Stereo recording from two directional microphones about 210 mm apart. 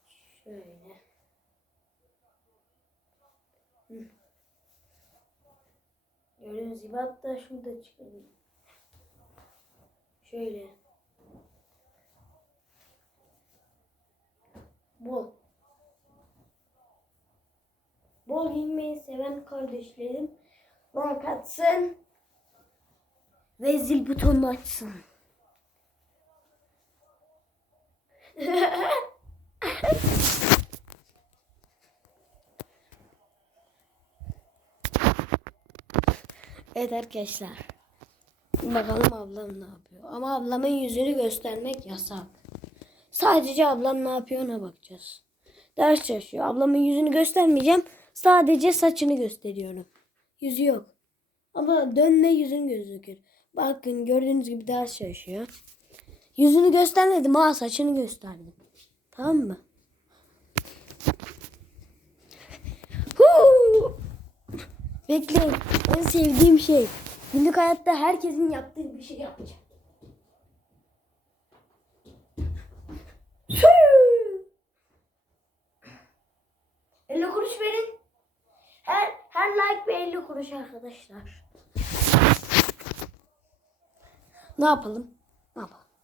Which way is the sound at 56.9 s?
Centre (ahead or behind).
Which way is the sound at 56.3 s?
15° left (ahead or behind).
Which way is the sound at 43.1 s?
10° right (ahead or behind).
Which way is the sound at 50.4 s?
55° left (ahead or behind).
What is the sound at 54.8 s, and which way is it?
A woman's voice, centre (ahead or behind).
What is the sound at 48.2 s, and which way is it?
A woman's voice, 5° right (ahead or behind).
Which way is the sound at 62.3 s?
5° right (ahead or behind).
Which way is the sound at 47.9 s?
10° left (ahead or behind).